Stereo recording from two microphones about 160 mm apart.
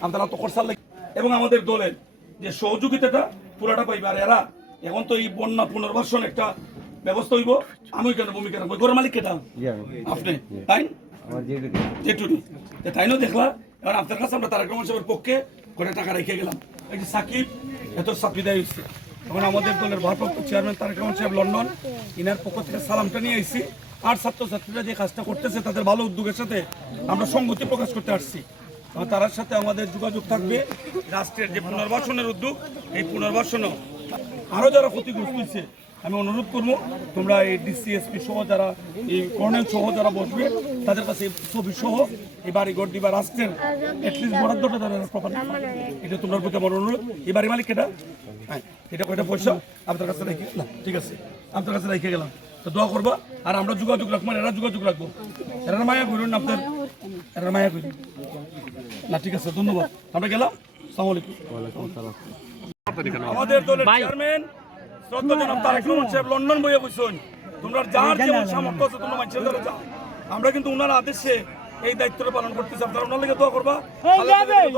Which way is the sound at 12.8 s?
50° left (ahead or behind).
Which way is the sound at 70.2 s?
40° left (ahead or behind).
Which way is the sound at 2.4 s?
40° left (ahead or behind).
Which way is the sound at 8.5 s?
40° left (ahead or behind).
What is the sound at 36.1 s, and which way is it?
A man's voice, 10° left (ahead or behind).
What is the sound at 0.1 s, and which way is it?
Speech, 20° left (ahead or behind).